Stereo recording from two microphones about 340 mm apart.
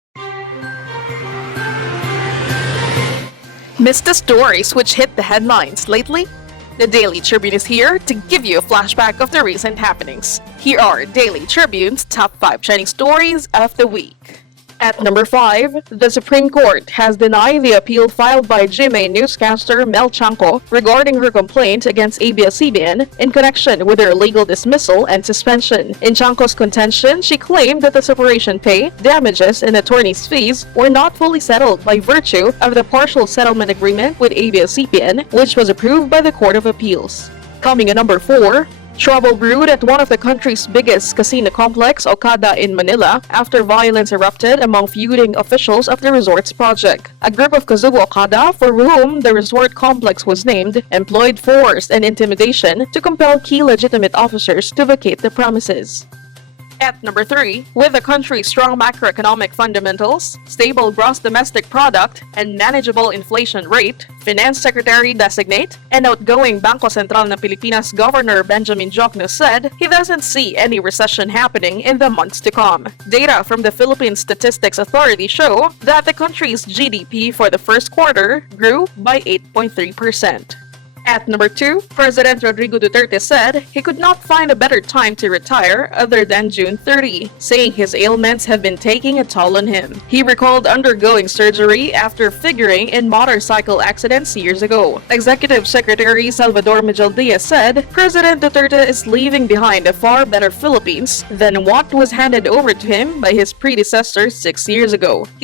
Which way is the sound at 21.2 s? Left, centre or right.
Left.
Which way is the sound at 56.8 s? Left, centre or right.
Left.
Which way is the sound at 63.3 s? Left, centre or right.
Left.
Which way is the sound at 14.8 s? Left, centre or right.
Left.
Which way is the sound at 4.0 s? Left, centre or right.
Left.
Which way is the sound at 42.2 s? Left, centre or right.
Left.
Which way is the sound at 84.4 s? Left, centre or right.
Left.